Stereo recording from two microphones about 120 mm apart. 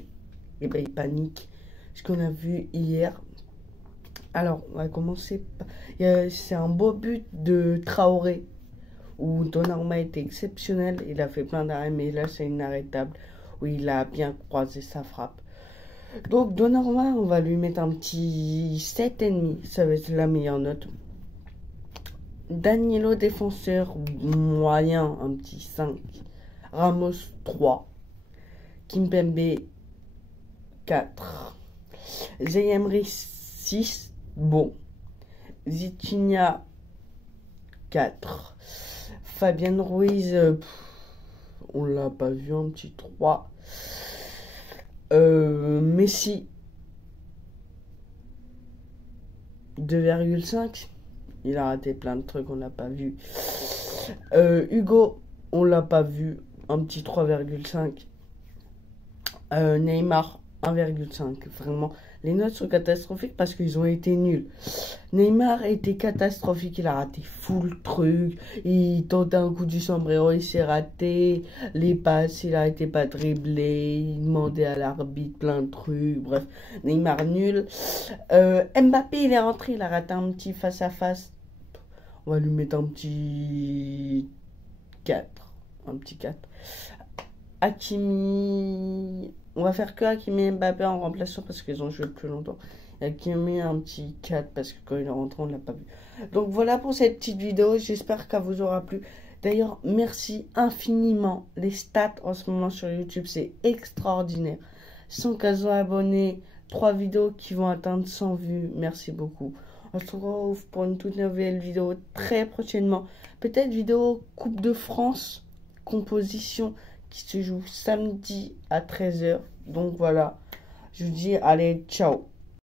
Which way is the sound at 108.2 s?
5° right (ahead or behind).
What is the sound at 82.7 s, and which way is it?
Speech, centre (ahead or behind).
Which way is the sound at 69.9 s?
Centre (ahead or behind).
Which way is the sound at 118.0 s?
5° left (ahead or behind).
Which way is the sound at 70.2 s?
20° right (ahead or behind).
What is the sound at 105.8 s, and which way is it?
Speech, 10° right (ahead or behind).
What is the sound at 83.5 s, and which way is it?
Speech, 15° right (ahead or behind).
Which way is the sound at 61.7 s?
15° right (ahead or behind).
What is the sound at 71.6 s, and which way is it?
Speech, 25° right (ahead or behind).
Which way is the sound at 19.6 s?
15° right (ahead or behind).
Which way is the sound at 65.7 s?
Centre (ahead or behind).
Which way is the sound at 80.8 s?
20° right (ahead or behind).